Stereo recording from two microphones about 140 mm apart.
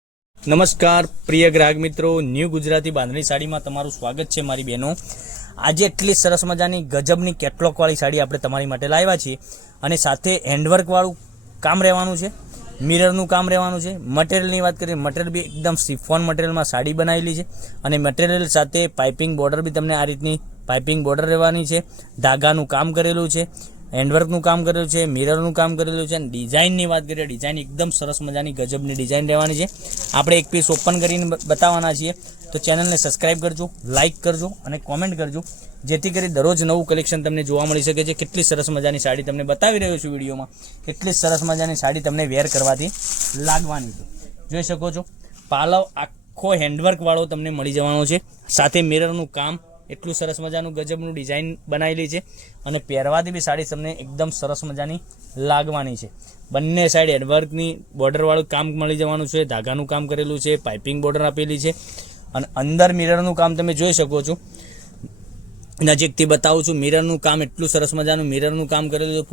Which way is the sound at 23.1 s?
30° right (ahead or behind).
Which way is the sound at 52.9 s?
20° right (ahead or behind).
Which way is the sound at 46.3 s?
55° right (ahead or behind).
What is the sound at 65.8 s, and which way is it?
Speech, 55° right (ahead or behind).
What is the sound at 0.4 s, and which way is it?
A man's voice, 55° right (ahead or behind).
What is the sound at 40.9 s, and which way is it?
Speech, 30° right (ahead or behind).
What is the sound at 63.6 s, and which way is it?
A man's voice, 40° right (ahead or behind).